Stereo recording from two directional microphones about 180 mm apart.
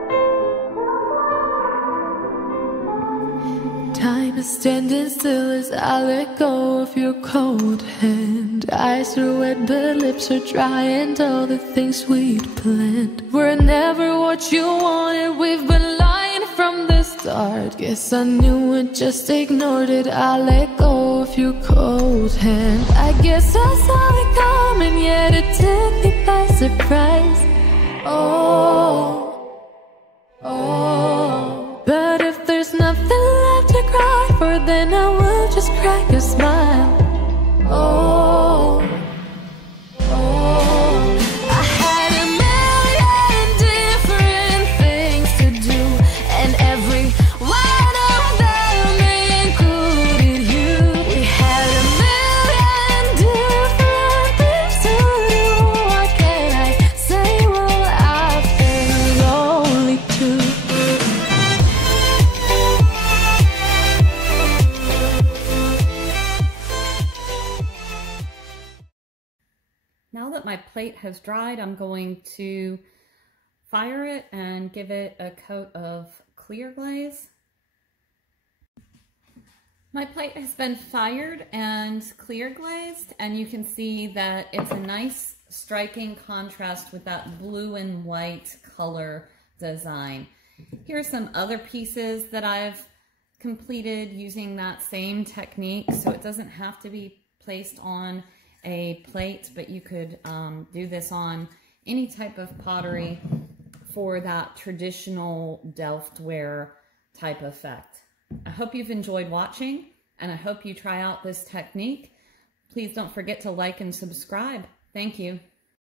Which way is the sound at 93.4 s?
60° right (ahead or behind).